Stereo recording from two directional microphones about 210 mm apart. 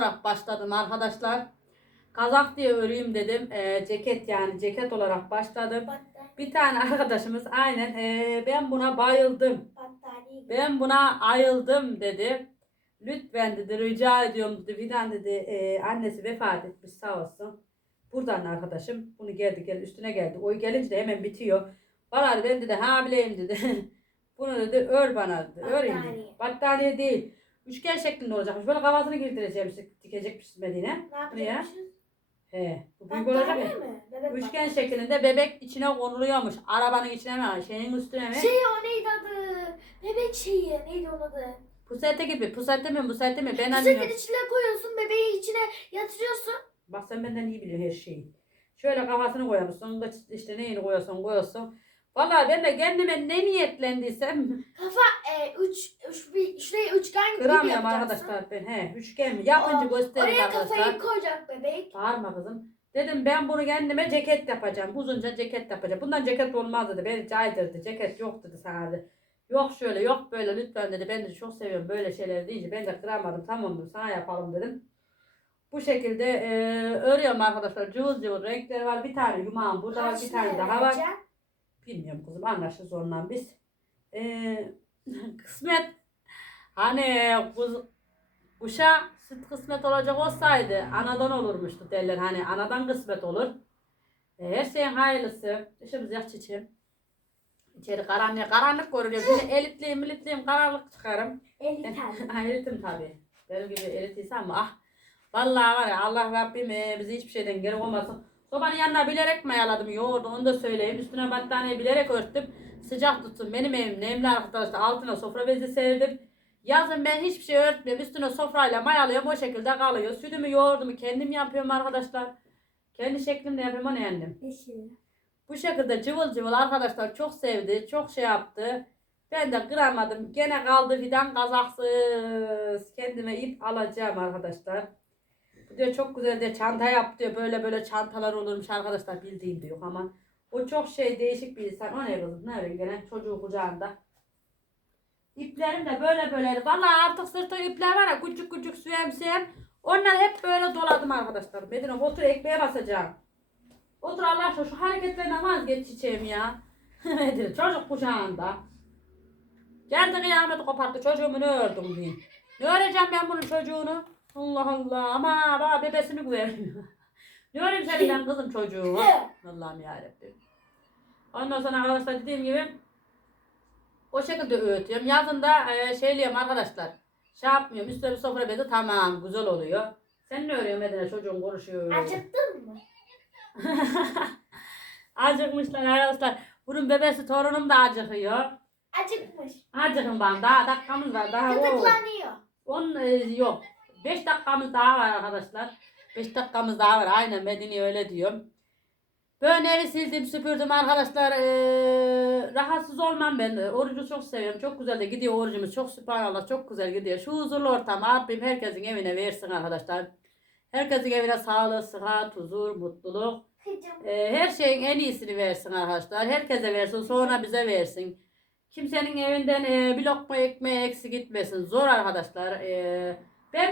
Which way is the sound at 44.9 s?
30° right (ahead or behind).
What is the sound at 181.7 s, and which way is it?
Speech, 5° left (ahead or behind).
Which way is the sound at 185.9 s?
5° right (ahead or behind).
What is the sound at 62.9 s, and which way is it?
A woman's voice, 10° left (ahead or behind).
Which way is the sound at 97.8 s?
10° left (ahead or behind).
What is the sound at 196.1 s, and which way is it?
Speech, 15° left (ahead or behind).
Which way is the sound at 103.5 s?
5° left (ahead or behind).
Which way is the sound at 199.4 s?
15° left (ahead or behind).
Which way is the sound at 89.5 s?
10° left (ahead or behind).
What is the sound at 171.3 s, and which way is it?
A woman's voice, 10° left (ahead or behind).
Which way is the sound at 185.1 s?
10° left (ahead or behind).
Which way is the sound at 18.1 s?
10° left (ahead or behind).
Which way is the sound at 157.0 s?
15° left (ahead or behind).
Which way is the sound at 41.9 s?
15° left (ahead or behind).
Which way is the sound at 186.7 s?
20° left (ahead or behind).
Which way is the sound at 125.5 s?
15° left (ahead or behind).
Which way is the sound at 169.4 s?
15° left (ahead or behind).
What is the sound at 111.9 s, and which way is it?
A woman's voice, 10° left (ahead or behind).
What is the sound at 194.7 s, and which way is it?
Speech, 10° left (ahead or behind).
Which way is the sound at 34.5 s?
10° left (ahead or behind).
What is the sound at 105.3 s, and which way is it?
A woman's voice, 10° left (ahead or behind).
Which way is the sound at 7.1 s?
10° left (ahead or behind).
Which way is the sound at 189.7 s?
10° left (ahead or behind).